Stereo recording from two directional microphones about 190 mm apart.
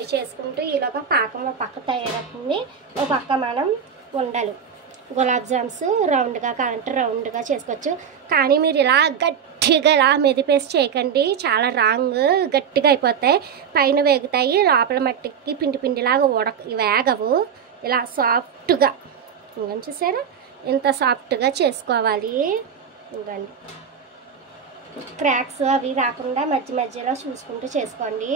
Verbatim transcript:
చేసుకుంటూ ఈలోగా పాకం ఒక పక్క తయారవుతుంది, ఒక పక్క మనం ఉండలు గులాబ్ జామ్స్ రౌండ్గా కావాలంటే రౌండ్గా చేసుకోవచ్చు. కానీ మీరు ఇలా గట్టిగా ఇలా మెదిపేసి చేయకండి, చాలా రాంగ్, గట్టిగా అయిపోతాయి, పైన వేగుతాయి, లోపల మట్టికి పిండి పిండిలాగా ఉడక వేగవు. ఇలా సాఫ్ట్గా ఇంకొని చూసారా, ఇంత సాఫ్ట్గా చేసుకోవాలి. ఇంకండి క్రాక్స్ అవి రాకుండా మధ్య మధ్యలో చూసుకుంటూ చేసుకోండి.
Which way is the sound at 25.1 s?
40° right (ahead or behind).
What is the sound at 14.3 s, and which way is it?
A woman's voice, 55° right (ahead or behind).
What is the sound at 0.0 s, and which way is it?
A woman's voice, 60° right (ahead or behind).